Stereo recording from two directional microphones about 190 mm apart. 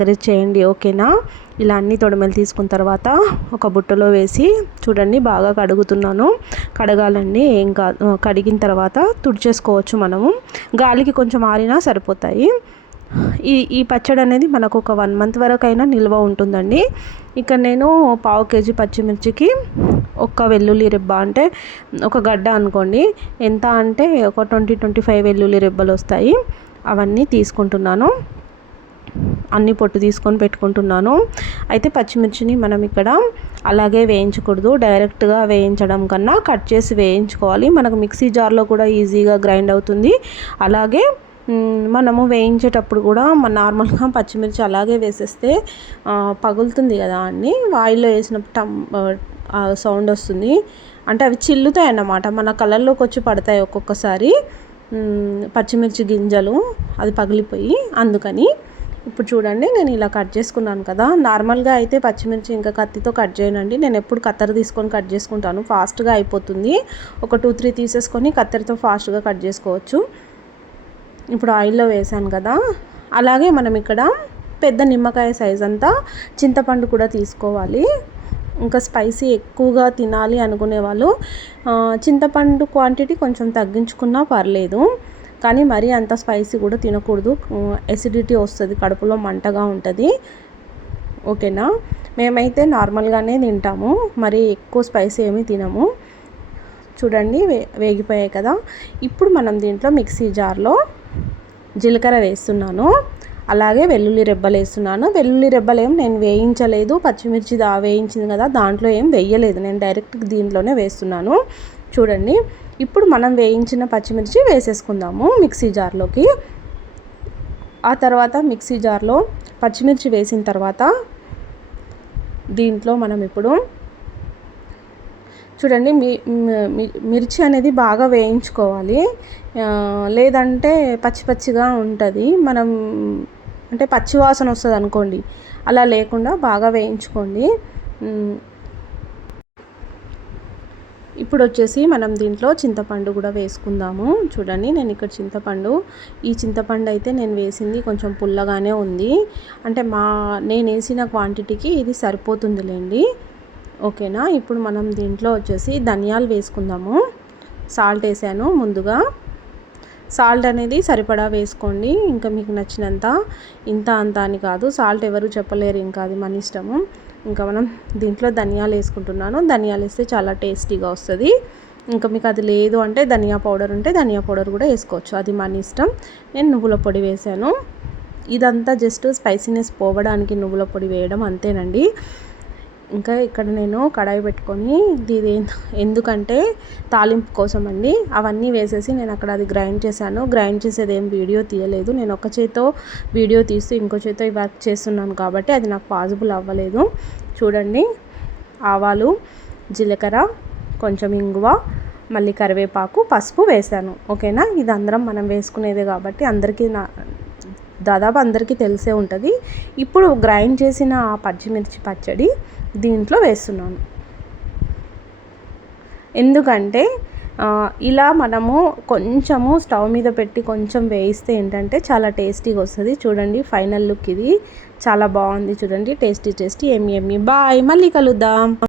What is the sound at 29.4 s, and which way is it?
A woman's voice, 40° right (ahead or behind).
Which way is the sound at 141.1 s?
20° right (ahead or behind).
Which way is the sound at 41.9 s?
35° right (ahead or behind).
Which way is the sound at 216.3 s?
15° right (ahead or behind).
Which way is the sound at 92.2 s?
20° right (ahead or behind).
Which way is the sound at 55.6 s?
25° right (ahead or behind).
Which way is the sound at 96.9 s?
15° right (ahead or behind).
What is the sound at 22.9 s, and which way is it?
A woman's voice, 40° right (ahead or behind).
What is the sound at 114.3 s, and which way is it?
A woman's voice, 15° right (ahead or behind).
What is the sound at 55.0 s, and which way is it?
Speech, 15° right (ahead or behind).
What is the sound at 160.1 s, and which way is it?
A woman's voice, 20° right (ahead or behind).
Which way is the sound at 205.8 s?
15° right (ahead or behind).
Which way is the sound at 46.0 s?
20° right (ahead or behind).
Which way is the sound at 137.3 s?
15° right (ahead or behind).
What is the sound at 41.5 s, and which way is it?
A woman's voice, 20° right (ahead or behind).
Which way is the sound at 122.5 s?
25° right (ahead or behind).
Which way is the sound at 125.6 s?
20° right (ahead or behind).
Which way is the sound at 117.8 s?
20° right (ahead or behind).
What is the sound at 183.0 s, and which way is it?
A woman's voice, 20° right (ahead or behind).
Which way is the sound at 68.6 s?
20° right (ahead or behind).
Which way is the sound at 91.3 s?
15° right (ahead or behind).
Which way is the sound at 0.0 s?
40° right (ahead or behind).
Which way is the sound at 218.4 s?
Centre (ahead or behind).